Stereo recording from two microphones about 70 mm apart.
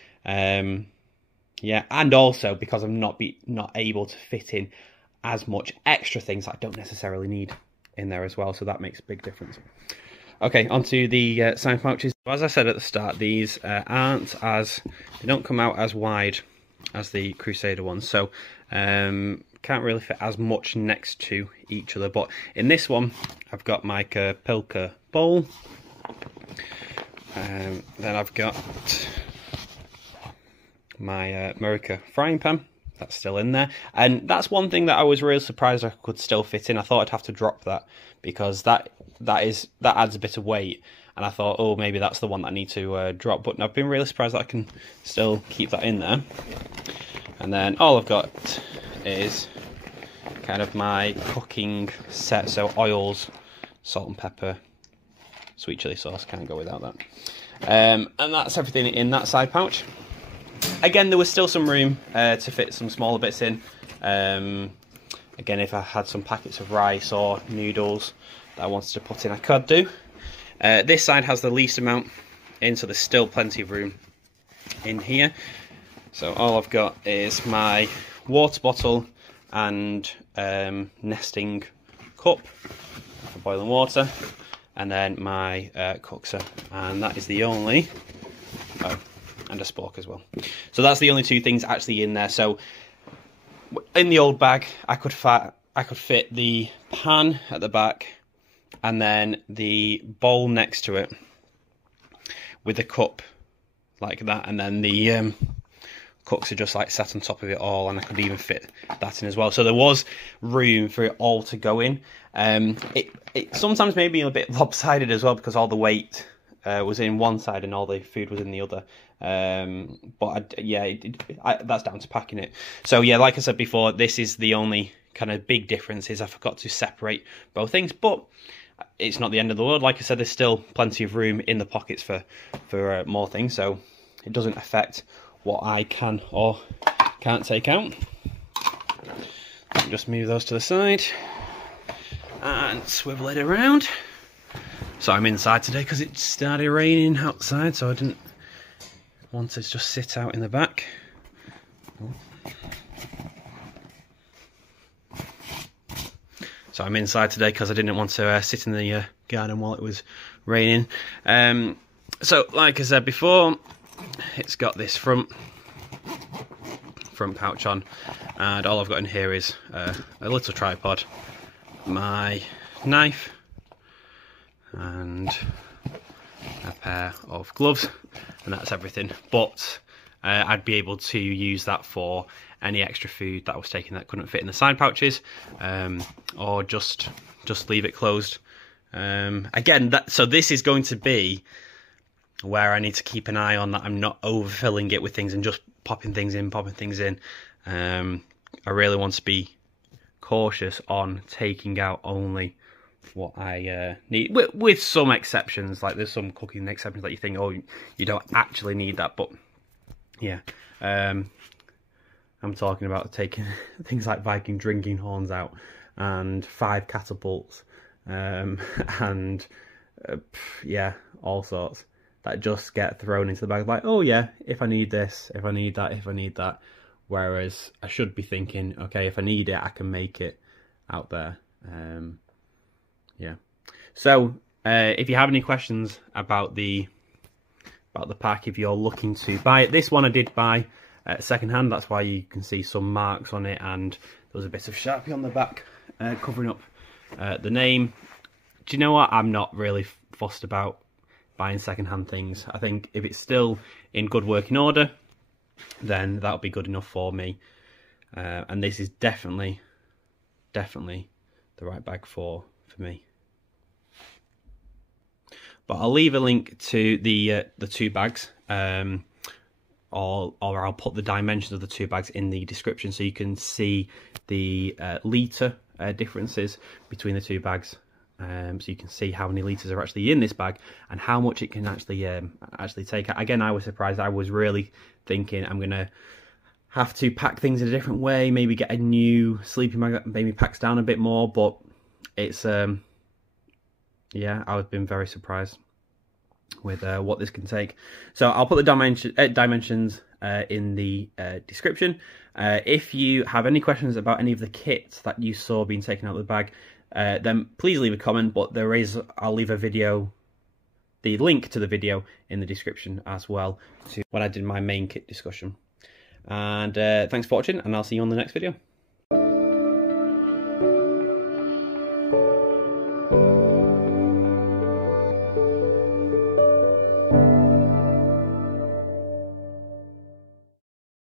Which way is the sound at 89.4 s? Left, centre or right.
Right.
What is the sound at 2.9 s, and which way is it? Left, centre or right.
Speech, left.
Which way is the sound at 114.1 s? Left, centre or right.
Centre.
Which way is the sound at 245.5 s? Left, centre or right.
Centre.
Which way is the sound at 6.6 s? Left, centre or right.
Centre.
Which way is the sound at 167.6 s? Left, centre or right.
Right.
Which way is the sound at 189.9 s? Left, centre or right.
Right.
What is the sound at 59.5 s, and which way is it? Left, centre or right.
Speech, right.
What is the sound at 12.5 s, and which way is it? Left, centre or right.
Speech, right.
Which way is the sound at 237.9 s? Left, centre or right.
Right.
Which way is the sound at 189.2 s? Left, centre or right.
Right.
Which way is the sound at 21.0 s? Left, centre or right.
Right.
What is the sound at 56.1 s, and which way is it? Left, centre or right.
Speech, right.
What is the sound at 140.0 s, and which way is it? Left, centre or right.
Speech, right.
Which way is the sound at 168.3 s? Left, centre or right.
Right.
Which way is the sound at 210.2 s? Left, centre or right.
Left.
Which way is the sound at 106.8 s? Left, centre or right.
Right.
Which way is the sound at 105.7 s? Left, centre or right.
Right.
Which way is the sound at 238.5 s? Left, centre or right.
Right.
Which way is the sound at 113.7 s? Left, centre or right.
Right.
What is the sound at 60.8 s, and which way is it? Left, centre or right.
Speech, right.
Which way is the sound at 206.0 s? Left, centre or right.
Right.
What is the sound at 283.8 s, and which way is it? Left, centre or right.
Speech, centre.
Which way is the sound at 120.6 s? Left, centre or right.
Left.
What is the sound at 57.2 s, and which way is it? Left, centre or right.
Speech, right.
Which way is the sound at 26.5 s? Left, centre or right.
Right.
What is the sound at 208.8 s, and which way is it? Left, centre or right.
Speech, right.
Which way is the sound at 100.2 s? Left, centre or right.
Right.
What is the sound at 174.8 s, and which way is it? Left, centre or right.
Dog, right.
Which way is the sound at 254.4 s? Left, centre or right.
Centre.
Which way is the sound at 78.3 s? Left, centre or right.
Right.